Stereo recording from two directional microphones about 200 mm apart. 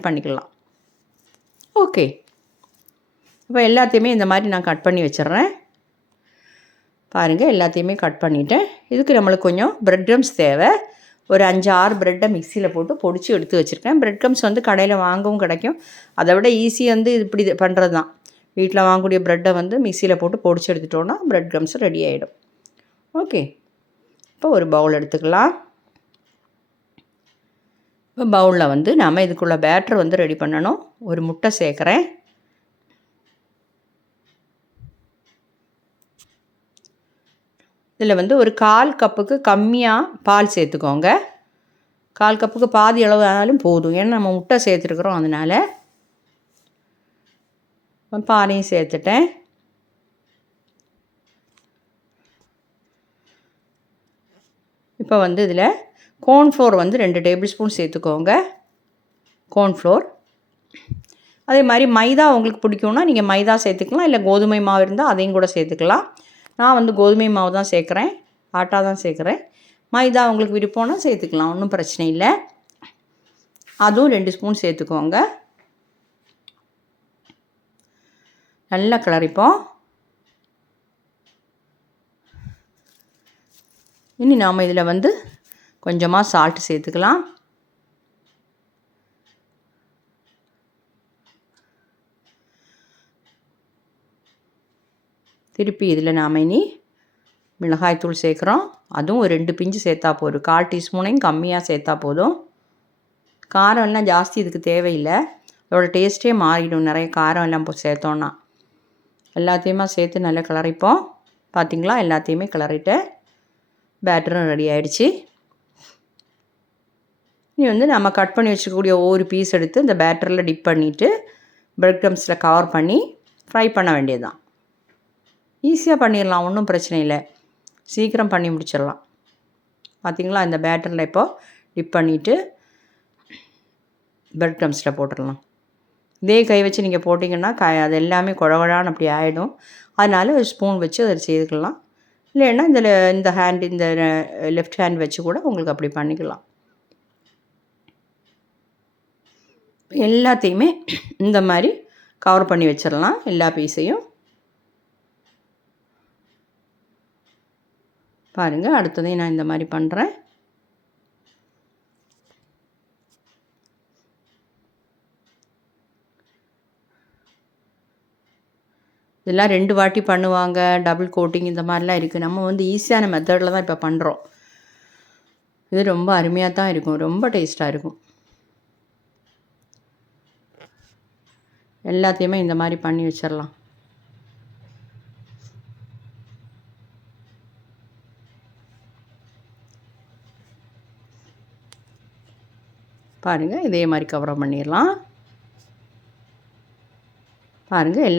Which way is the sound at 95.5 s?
15° left (ahead or behind).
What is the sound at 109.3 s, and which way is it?
Speech, 20° left (ahead or behind).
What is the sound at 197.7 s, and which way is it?
Speech, 15° left (ahead or behind).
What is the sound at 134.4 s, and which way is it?
Speech, 5° left (ahead or behind).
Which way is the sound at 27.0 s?
5° right (ahead or behind).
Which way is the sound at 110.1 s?
15° left (ahead or behind).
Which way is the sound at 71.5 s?
5° left (ahead or behind).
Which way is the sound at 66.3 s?
15° left (ahead or behind).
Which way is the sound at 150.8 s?
5° right (ahead or behind).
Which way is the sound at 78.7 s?
10° left (ahead or behind).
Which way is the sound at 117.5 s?
10° left (ahead or behind).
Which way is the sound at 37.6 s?
Centre (ahead or behind).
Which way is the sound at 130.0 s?
5° left (ahead or behind).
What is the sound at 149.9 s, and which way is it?
Speech, 10° left (ahead or behind).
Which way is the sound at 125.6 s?
10° left (ahead or behind).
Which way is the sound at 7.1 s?
15° left (ahead or behind).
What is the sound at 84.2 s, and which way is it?
Speech, 15° left (ahead or behind).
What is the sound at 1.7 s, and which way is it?
Speech, 25° left (ahead or behind).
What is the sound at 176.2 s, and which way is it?
Speech, 15° left (ahead or behind).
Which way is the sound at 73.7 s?
15° left (ahead or behind).